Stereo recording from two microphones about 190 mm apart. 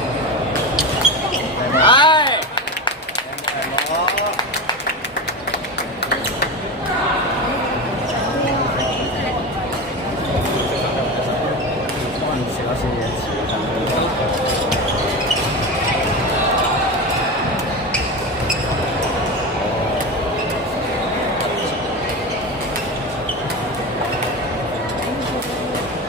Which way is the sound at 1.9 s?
25° left (ahead or behind).